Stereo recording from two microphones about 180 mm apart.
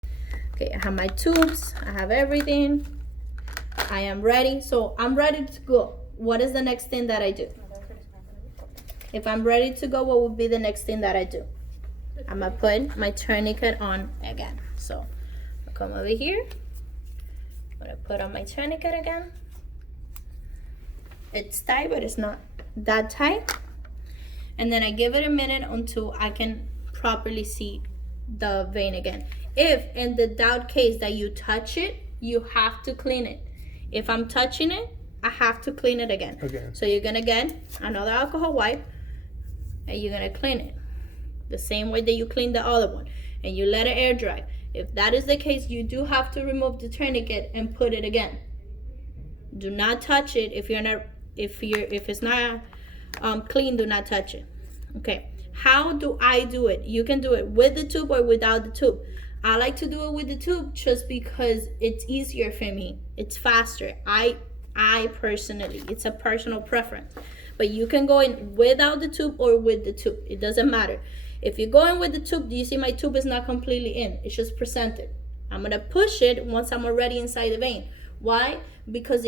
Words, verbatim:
Okay, I have my tubes, I have everything. I am ready, so I'm ready to go. What is the next thing that I do? If I'm ready to go, what would be the next thing that I do? I'm gonna put my tourniquet on again. So I'll come over here. I'm gonna put on my tourniquet again. It's tight, but it's not that tight. And then I give it a minute until I can properly see the vein again. If in the doubt case that you touch it, you have to clean it. If I'm touching it, I have to clean it again. Okay. So you're gonna get another alcohol wipe and you're gonna clean it the same way that you clean the other one, and you let it air dry. If that is the case, you do have to remove the tourniquet and put it again. Do not touch it if you're not if you're if it's not um, clean. Do not touch it. Okay. How do I do it? You can do it with the tube or without the tube. I like to do it with the tube just because it's easier for me. It's faster. I I personally, it's a personal preference. But you can go in without the tube or with the tube. It doesn't matter. If you go in with the tube, do you see my tube is not completely in? It's just presented. I'm gonna push it once I'm already inside the vein. Why? Because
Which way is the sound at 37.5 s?
40° left (ahead or behind).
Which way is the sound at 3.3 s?
20° left (ahead or behind).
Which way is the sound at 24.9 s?
40° left (ahead or behind).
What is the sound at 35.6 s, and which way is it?
A woman's voice, 50° left (ahead or behind).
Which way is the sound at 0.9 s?
65° left (ahead or behind).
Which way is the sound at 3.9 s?
60° left (ahead or behind).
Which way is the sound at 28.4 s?
50° left (ahead or behind).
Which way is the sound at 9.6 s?
50° left (ahead or behind).